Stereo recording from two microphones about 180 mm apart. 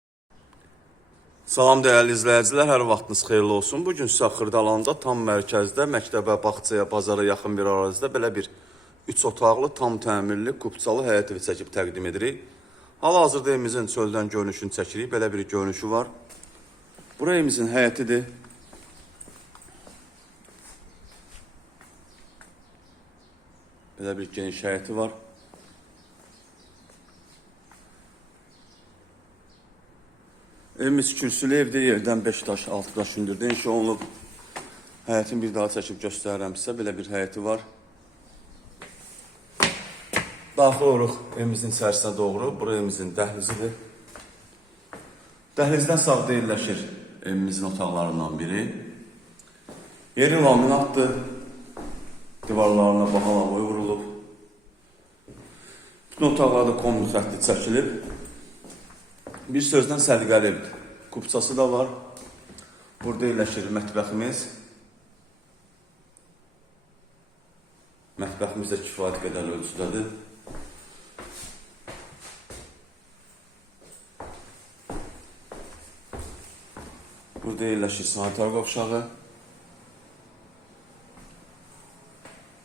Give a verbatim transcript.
Salam değerli izləyicilər, hər vaxtınız xeyirli olsun. Bugün sizə Xırdalanda tam mərkəzdə, məktəbə, bağçaya, bazara yaxın bir ərazidə belə bir üç otaqlı, tam təmirli, kubçalı həyət evi çəkib təqdim edirik. Hal-hazırda evimizin çöldən görünüşünü çəkirik. Belə bir görünüşü var. Bura evimizin həyətidir. Belə bir geniş həyəti var. Evimiz kürsülü evdir, yerdən beş daş, altı daş hündürdə inşa olunub. Həyətin bir daha çəkib göstərirəm sizə. Belə bir həyəti var. Daxil oluruq evimizin içərisinə doğru. Bura evimizin dəhlizidir. Dəhlizdən sağda yerləşir evimizin otaqlarından biri. Yeri laminatdır. Divarlarına bahala boy vurulub. Bütün otaqlarda kombi xətti çəkilib. Bir sözdən səliqəli evdir. Kubçası da var. Burada yerləşir mətbəximiz. Mətbəximiz də kifayət qədər ölçüdədir. Burada yerləşir sanitar qovşağı.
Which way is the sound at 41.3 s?
10° right (ahead or behind).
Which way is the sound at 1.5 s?
15° right (ahead or behind).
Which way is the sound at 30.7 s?
15° right (ahead or behind).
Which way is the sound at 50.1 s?
20° right (ahead or behind).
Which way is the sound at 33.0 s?
20° right (ahead or behind).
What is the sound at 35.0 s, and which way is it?
A man's voice, 5° right (ahead or behind).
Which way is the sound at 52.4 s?
20° right (ahead or behind).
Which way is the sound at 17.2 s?
10° right (ahead or behind).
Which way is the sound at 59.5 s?
5° right (ahead or behind).